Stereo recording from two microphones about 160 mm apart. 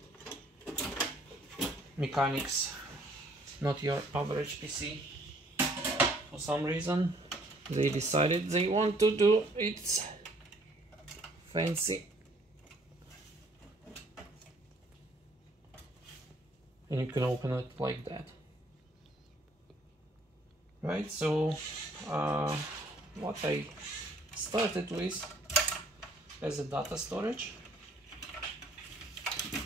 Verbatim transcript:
mechanics, not your average P C. For some reason they decided they want to do it fancy. And you can open it like that. Right, so uh, what I started with as a data storage.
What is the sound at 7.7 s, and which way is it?
Speech, 45° right (ahead or behind).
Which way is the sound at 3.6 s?
20° right (ahead or behind).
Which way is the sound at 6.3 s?
5° right (ahead or behind).